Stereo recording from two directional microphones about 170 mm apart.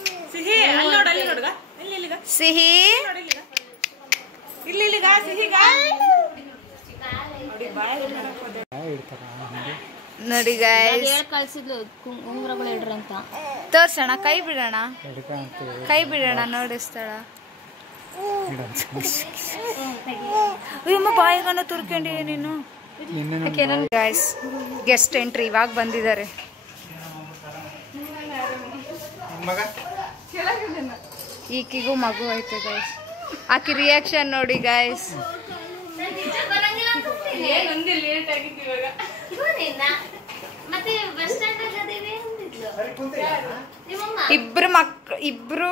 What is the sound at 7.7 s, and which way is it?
A woman's voice, 40° right (ahead or behind).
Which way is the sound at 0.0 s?
90° right.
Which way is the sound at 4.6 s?
55° right (ahead or behind).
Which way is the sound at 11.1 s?
20° left (ahead or behind).